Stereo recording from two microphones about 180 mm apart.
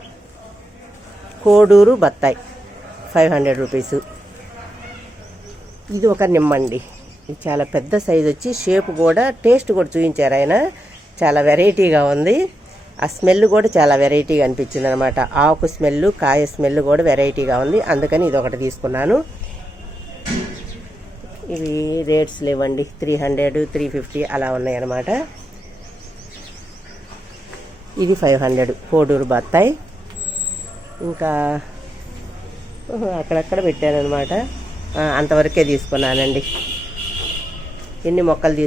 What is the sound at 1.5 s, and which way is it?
Speech, 5° right (ahead or behind).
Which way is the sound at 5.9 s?
15° right (ahead or behind).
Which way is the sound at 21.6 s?
20° left (ahead or behind).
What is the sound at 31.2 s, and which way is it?
Speech, 10° right (ahead or behind).